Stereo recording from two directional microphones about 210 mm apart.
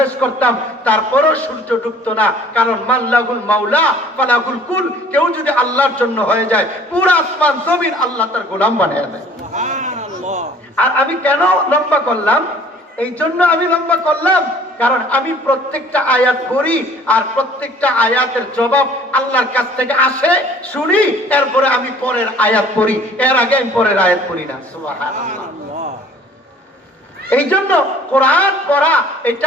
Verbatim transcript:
শেষ করতাম, তারপরও সূর্য ডুবতো না। কারণ মাল্লাহুল মাওলা ফালাহুল কুল, কেউ যদি আল্লাহর জন্য হয়ে যায় পুরো আসমান জমিন আল্লাহ তার গোলাম বানিয়ে দেয়। সুবহানাল্লাহ। আর আমি কেন লম্বা করলাম? এই জন্য আমি লম্বা করলাম কারণ আমি প্রত্যেকটা আয়াত পড়ি আর প্রত্যেকটা আয়াতের জবাব আল্লাহর কাছ থেকে আসে, শুনি, এরপরে আমি পরের আয়াত পড়ি, এর আগে আমি পরের আয়াত পড়ি না। সুবহানাল্লাহ। এই জন্য কোরআন পড়া এটা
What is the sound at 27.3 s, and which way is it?
A man's voice, 5° left (ahead or behind).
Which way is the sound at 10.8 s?
5° left (ahead or behind).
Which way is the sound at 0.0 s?
5° left (ahead or behind).